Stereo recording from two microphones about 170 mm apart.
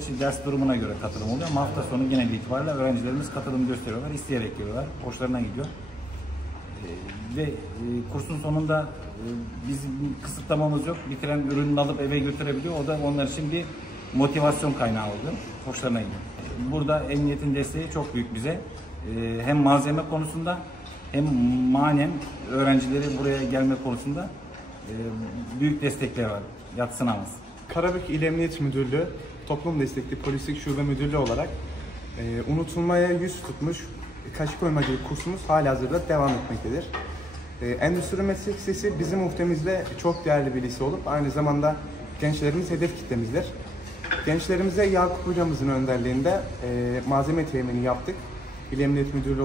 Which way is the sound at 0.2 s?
15° left (ahead or behind).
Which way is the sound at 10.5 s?
15° left (ahead or behind).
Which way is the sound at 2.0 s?
15° left (ahead or behind).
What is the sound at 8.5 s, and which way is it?
Speech, 15° left (ahead or behind).